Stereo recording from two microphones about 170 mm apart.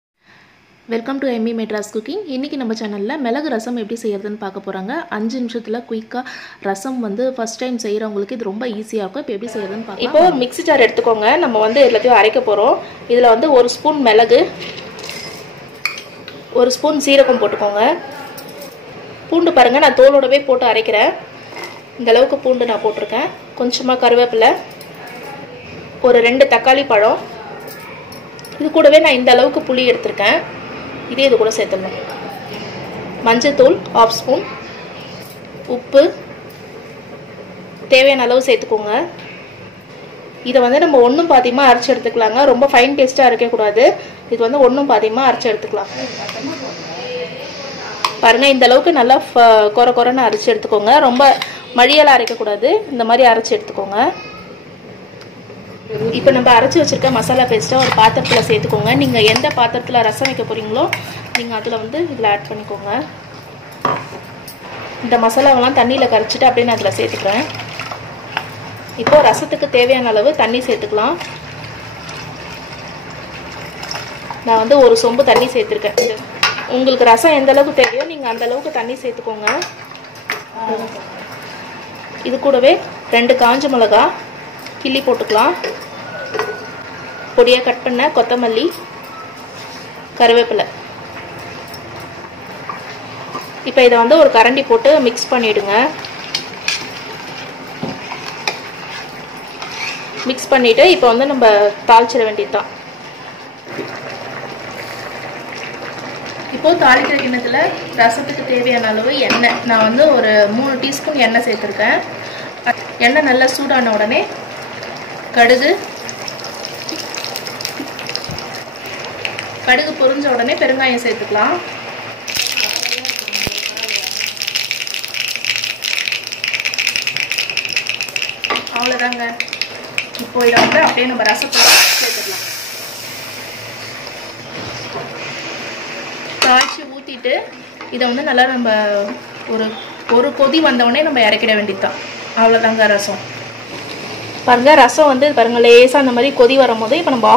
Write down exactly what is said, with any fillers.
Welcome to Emmy Madras cooking. இன்றைக்கி நம்ம சேனலில் மிளகு ரசம் எப்படி செய்கிறதுன்னு பார்க்க போகிறாங்க. அஞ்சு நிமிஷத்தில் குயிக்காக ரசம் வந்து ஃபஸ்ட் டைம் செய்கிறவங்களுக்கு இது ரொம்ப ஈஸியாக இருக்கும். இப்போ எப்படி செய்கிறதுன்னு பார்க்கலாம். இப்போ ஒரு மிக்ஸி ஜார் எடுத்துக்கோங்க. நம்ம வந்து எல்லாத்தையும் அரைக்க போகிறோம். இதில் வந்து ஒரு ஸ்பூன் மிளகு, ஒரு ஸ்பூன் சீரகம் போட்டுக்கோங்க. பூண்டு பாருங்கள், நான் தோலோடவே போட்டு அரைக்கிறேன். இந்தளவுக்கு பூண்டு நான் போட்டிருக்கேன். கொஞ்சமாக கருவேப்பிலை, ஒரு ரெண்டு தக்காளி பழம், இது கூடவே நான் இந்த அளவுக்கு புளி எடுத்திருக்கேன். இதே இது கூட சேர்த்துடலாம். மஞ்சள்தூள் ஆஃப் ஸ்பூன், உப்பு தேவையான அளவு சேர்த்துக்கோங்க. இதை வந்து நம்ம ஒன்றும் பாதியமாக அரைச்சி எடுத்துக்கலாங்க. ரொம்ப ஃபைன் டேஸ்ட்டாக அரைக்கக்கூடாது. இது வந்து ஒன்றும் பாதியமாக அரைச்சி எடுத்துக்கலாம். பாருங்கள், இந்த அளவுக்கு நல்லா கொர கொரன்னு அரைச்சி எடுத்துக்கோங்க. ரொம்ப மழியெல்லாம் அரைக்கக்கூடாது. இந்த மாதிரி அரைச்சி எடுத்துக்கோங்க. இப்போ நம்ம அரைச்சி வச்சுருக்க மசாலா பேஸ்ட்டை ஒரு பாத்திரத்தில் சேர்த்துக்கோங்க. நீங்கள் எந்த பாத்திரத்தில் ரசம் வைக்க போகிறீங்களோ நீங்கள் அதில் வந்து இதில் ஆட் பண்ணிக்கோங்க. இந்த மசாலாவெல்லாம் தண்ணியில் கரைச்சிட்டு அப்படியே நான் அதில் சேர்த்துக்கிறேன். இப்போது ரசத்துக்கு தேவையான அளவு தண்ணி சேர்த்துக்கலாம். நான் வந்து ஒரு சொம்பு தண்ணி சேர்த்துருக்கேன். உங்களுக்கு ரசம் எந்த அளவுக்கு தேவையோ நீங்கள் அந்த அளவுக்கு தண்ணி சேர்த்துக்கோங்க. இது கூடவே ரெண்டு காஞ்ச மிளகா கிள்ளி போட்டுக்கலாம். பொடியாக கட் பண்ண கொத்தமல்லி, கருவேப்பிலை. இப்போ இதை வந்து ஒரு கரண்டி போட்டு மிக்ஸ் பண்ணிவிடுங்க. மிக்ஸ் பண்ணிவிட்டு இப்போ வந்து நம்ம தாளிச்சிட வேண்டியது தான். இப்போது தாளிக்கிற கிண்ணத்தில் ரசத்துக்கு தேவையான அளவு எண்ணெய், நான் வந்து ஒரு மூணு டீஸ்பூன் எண்ணெய் சேர்த்துருக்கேன். எண்ணெய் நல்லா சூடான உடனே கடுகு, கடுகு பொரிஞ்ச உடனே பெருங்காயம் சேர்த்துக்கலாம். அவ்வளோதாங்க. இப்போ இதை வந்து அப்படியே நம்ம ரசத்தை சேர்த்துக்கலாம். தாளிச்சு ஊற்றிட்டு இதை வந்து நல்லா நம்ம ஒரு ஒரு கொதி வந்தவுடனே நம்ம இறக்கிட வேண்டியதுதான். அவ்வளோதாங்க ரசம். பாருங்கள், ரசம் வந்து பாருங்கள் லேசாக அந்த மாதிரி கொதி வரும்போது இப்போ நம்ம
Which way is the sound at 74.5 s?
40° left (ahead or behind).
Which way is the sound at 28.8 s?
40° left (ahead or behind).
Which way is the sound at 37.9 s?
40° left (ahead or behind).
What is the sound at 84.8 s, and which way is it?
A woman's voice, 40° left (ahead or behind).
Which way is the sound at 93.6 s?
35° left (ahead or behind).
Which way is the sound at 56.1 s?
45° left (ahead or behind).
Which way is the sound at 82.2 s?
40° left (ahead or behind).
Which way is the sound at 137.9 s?
55° left (ahead or behind).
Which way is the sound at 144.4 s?
Centre (ahead or behind).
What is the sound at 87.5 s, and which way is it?
A woman's voice, 40° left (ahead or behind).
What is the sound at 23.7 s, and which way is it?
A woman's voice, 35° left (ahead or behind).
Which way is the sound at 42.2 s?
35° left (ahead or behind).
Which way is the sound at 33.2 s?
35° left (ahead or behind).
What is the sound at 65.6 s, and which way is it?
A woman's voice, 45° left (ahead or behind).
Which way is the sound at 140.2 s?
55° left (ahead or behind).